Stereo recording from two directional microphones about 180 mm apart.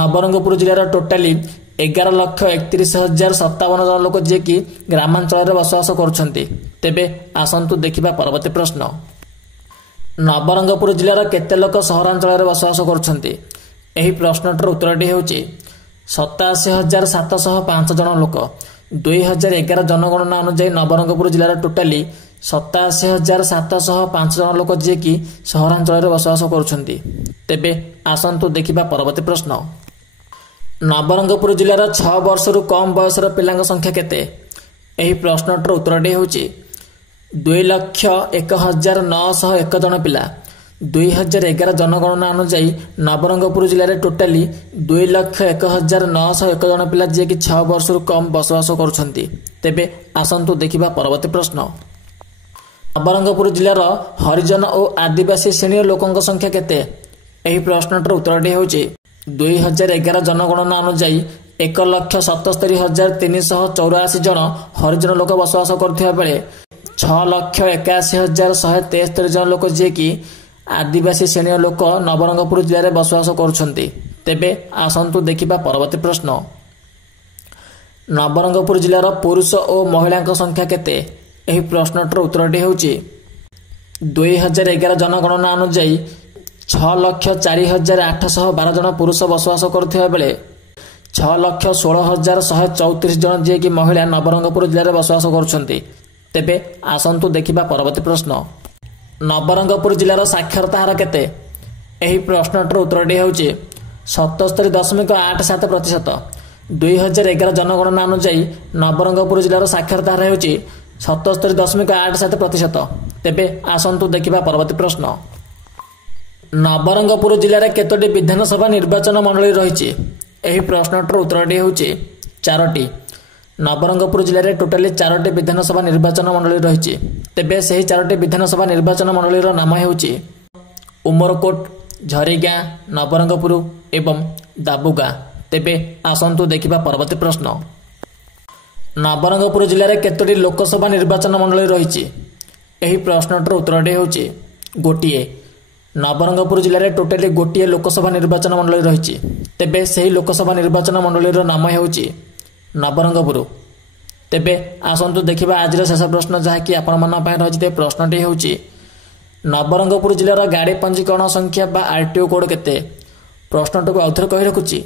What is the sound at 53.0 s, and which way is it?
A man's voice, 40° left (ahead or behind).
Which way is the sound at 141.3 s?
45° left (ahead or behind).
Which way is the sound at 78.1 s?
40° left (ahead or behind).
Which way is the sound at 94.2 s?
45° left (ahead or behind).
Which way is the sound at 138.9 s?
45° left (ahead or behind).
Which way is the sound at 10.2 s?
40° left (ahead or behind).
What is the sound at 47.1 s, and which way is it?
Speech, 40° left (ahead or behind).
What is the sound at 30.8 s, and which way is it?
Speech, 40° left (ahead or behind).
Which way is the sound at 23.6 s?
40° left (ahead or behind).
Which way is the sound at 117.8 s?
50° left (ahead or behind).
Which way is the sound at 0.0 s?
40° left (ahead or behind).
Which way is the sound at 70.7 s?
45° left (ahead or behind).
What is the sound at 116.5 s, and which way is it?
A man's voice, 50° left (ahead or behind).